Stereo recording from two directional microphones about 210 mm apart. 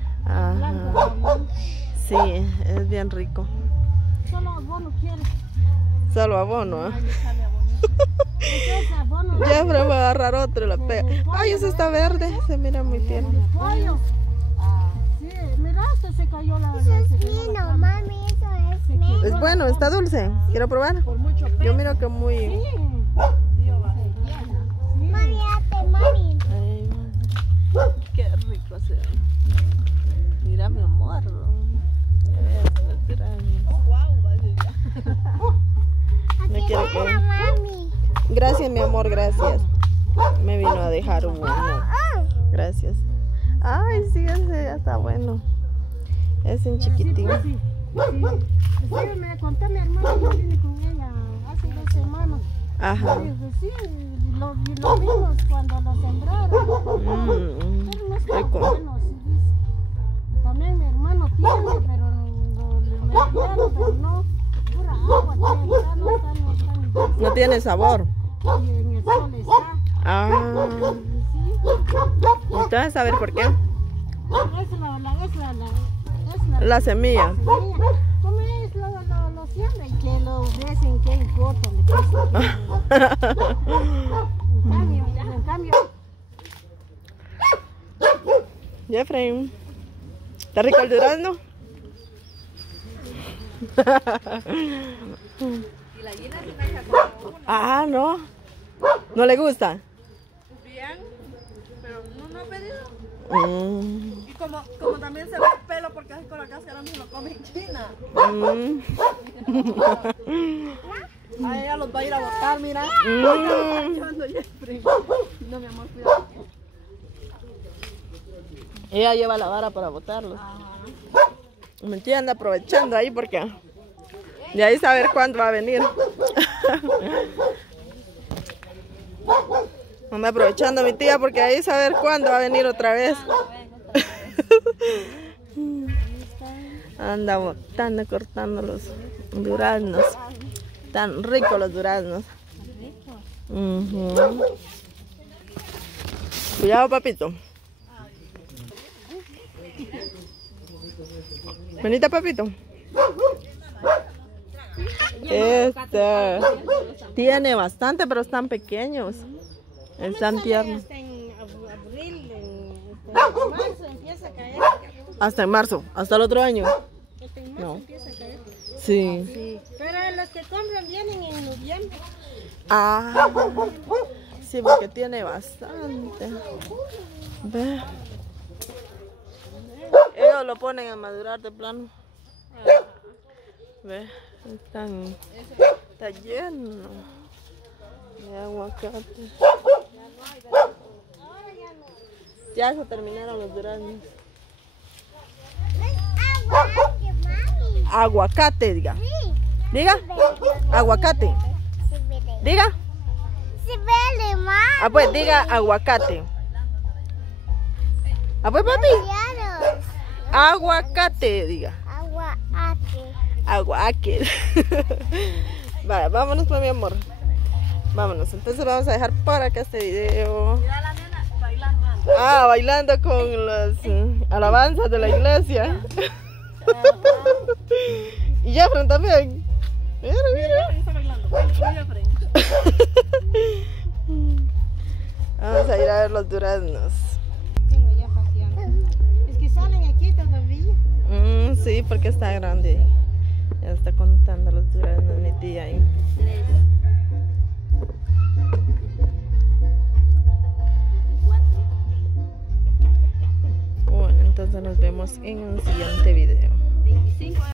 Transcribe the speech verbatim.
Ajá. Sí, es bien rico. Solo abono quiere. Solo abono, ¿eh? Ya voy a agarrar otro, la pega. Ay, ese está verde, se mira muy tierno. Sí, mira, hasta se cayó la... Eso es fino, mami, eso es fino. Es bueno, está dulce. ¿Quiero probar? Yo miro que muy... Mami, date, mami. Qué rico se ve. Mira, mi amor. No quiero que... Gracias, mi amor, gracias. Me vino a dejar uno. Gracias. Ay, sí, ese ya está bueno. Es un chiquitín. Sí, sí. Me conté a mi hermana, yo vine con ella hace dos semanas. Ajá. Sí, lo, lo vimos cuando lo sembraron. Mm, pero no está bueno, sí, dice. También mi hermano tiene, pero lo, lo metieron, pero no. Pura agua, no está, no está, no está. No tiene sabor. Y en el sol está. Ah. Entonces, a ver por qué. Es la, la, es la, la, es la, la semilla. La semilla. ¿Cómo es? Lo, lo, lo siembra y que lo crecen, ¿qué importa? En cambio, en cambio. Jeffrey, ¿está rico el durazno? ¿Y la gallina se me deja como una? Ah, no. ¿No le gusta? Bien, pero no, no ha pedido. Mm. Y como, como también se ve el pelo porque así con la casa ahora mismo lo come en China. Mm. A ella los va a ir a botar, mira. Mm. No, mi amor, cuidado. Ella lleva la vara para botarlos. Me entiende, anda aprovechando ahí porque de ahí saber cuándo va a venir. Anda aprovechando mi tía porque ahí saber cuándo va a venir otra vez. Anda botando, cortando los duraznos. Tan ricos los duraznos. Uh-huh. Cuidado, papito. Venita, papito. Este tiene bastante, pero están pequeños. Están tiernos. Hasta en abril, en marzo empieza a caer. Hasta en marzo, hasta el otro año. Hasta en marzo no. Empieza a caer. Sí. Sí. Pero los que compran vienen en noviembre. Ah, sí, porque tiene bastante. Ve. Ellos lo ponen a madurar de plano. Ve, están, está lleno de aguacate. Ya se terminaron los duraznos. Aguacate, diga. Diga. Aguacate. Diga. Ah, pues diga aguacate. Ah, pues papi. Aguacate, diga. Aguacate. Aguacate. Vale, vámonos pues, mi amor. Vámonos. Entonces vamos a dejar por acá este video. Mira la nena bailando. Ah, bailando con las uh, alabanzas de la iglesia. Y Jeffrey también. Mira, mira. Está bailando. Vamos a ir a ver los duraznos. Tengo ya paseando. Es que salen aquí todavía. Mm, sí, porque está grande. Ya está contando los duraznos mi tía ahí. Tres. Cuatro. Bueno, entonces nos vemos en un siguiente video. veinticinco.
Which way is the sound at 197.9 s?
10° right (ahead or behind).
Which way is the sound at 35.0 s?
20° right (ahead or behind).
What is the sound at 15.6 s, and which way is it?
Speech, 40° left (ahead or behind).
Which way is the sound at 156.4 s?
20° right (ahead or behind).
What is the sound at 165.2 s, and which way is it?
Speech, 10° right (ahead or behind).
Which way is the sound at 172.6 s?
20° right (ahead or behind).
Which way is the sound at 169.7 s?
55° right (ahead or behind).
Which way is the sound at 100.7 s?
5° left (ahead or behind).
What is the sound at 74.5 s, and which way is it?
Speech, 35° left (ahead or behind).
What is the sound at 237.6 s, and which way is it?
Music, centre (ahead or behind).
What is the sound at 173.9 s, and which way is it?
Speech, 5° left (ahead or behind).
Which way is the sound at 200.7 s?
15° right (ahead or behind).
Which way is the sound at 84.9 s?
Centre (ahead or behind).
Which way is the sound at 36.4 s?
Centre (ahead or behind).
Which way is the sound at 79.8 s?
20° left (ahead or behind).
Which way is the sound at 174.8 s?
15° right (ahead or behind).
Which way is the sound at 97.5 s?
10° right (ahead or behind).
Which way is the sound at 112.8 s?
5° left (ahead or behind).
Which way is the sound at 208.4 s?
5° right (ahead or behind).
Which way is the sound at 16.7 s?
20° left (ahead or behind).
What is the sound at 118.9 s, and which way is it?
Speech, 30° right (ahead or behind).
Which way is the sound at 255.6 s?
30° right (ahead or behind).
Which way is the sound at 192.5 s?
30° right (ahead or behind).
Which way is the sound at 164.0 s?
55° right (ahead or behind).